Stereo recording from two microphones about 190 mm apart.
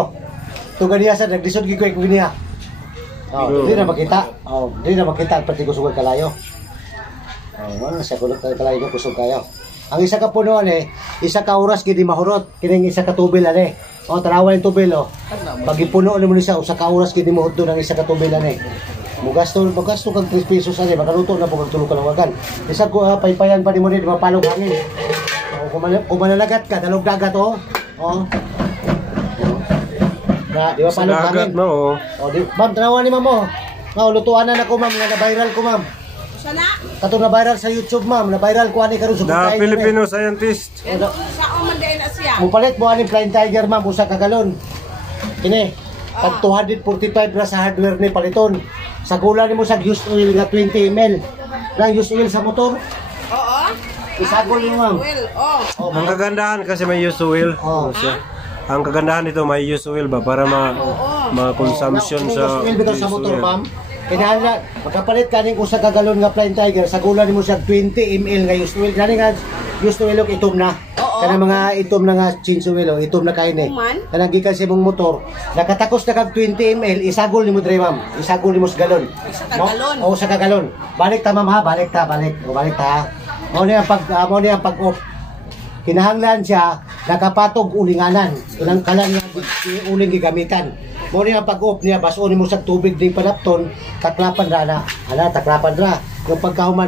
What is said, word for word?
Ito ganiya sa naglisod gikoy ko ganiya. Oh, di na makita. Oh, di na makita pati kusog kalayo. Oh, wala siya kulot kalayo kusog kayo. Ang isa ka puno ani, isa ka oras gid mahurot, kining isa ka tubil ani. Oh, tanawan yung tubil oh. Pag ipuno mo siya usa ka oras gid mahurot do ng isa ka tubil ani. Mugasto, mugasto kag tres pesos ani, makaluto na po kag tulo ka lawagan. Isa ko ha, paypayan pa ni mo ni mapalog hangin. Oh, kung manalagat ka, dalog dagat oh. Oh. Na, di ba palog hangin? No, oh. Oh, di, ma'am, tanawan ni ma'am oh. Ma'am, lutuan na nako ma'am, na viral ko ma'am. Sana? Kato na viral sa YouTube ma'am, na viral ko ani karon sa na Filipino scientist. Eh, sa omanday na siya. Mupalit mo ani Flying Tiger ma'am, usa ka galon. Kini, pag two forty-five na sa hardware ni paliton. Sa gula ni mo sa used oil nga twenty milliliters. Lang used oil sa motor? Oo. Isagol mo ma'am. Oh. Oh, ang kagandahan kasi may used oil. Oh. Ang kagandahan nito may used oil ba para ma oh, ma consumption oh, sa used oil sa motor ma'am. Kinahanglan makapalit kaning usa ka galon nga Flying Tiger sa gula ni mo sa twenty milliliters nga used oil. Kani nga used oil og itom na. Kana mga itom na nga change oil, itom na kain eh. Kanang gikan sa imong motor, nakatakos na kag twenty milliliters, isagol nimo dre ma'am. Isagol nimo sa galon. Sa galon. O sa galon. Balik ta ma'am ha, balik ta, balik. O balik ta. Mo ni ang pag uh, mo ni ang pag-off. Kinahanglan siya nakapatog ulinganan. Kanang kalan nga uling gigamitan. Mo ni ang pag-off niya, baso nimo sa tubig di panapton, taklapan ra na. Ala taklapan ra. Yung pagkahuman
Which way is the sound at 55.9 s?
Centre (ahead or behind).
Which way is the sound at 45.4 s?
25° right (ahead or behind).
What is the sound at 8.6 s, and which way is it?
Speech, 20° right (ahead or behind).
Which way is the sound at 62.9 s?
35° right (ahead or behind).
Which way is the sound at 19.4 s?
25° right (ahead or behind).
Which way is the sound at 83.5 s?
Centre (ahead or behind).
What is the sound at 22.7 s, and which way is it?
Speech, 20° right (ahead or behind).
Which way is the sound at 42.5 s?
20° right (ahead or behind).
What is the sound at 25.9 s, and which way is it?
Speech, 20° right (ahead or behind).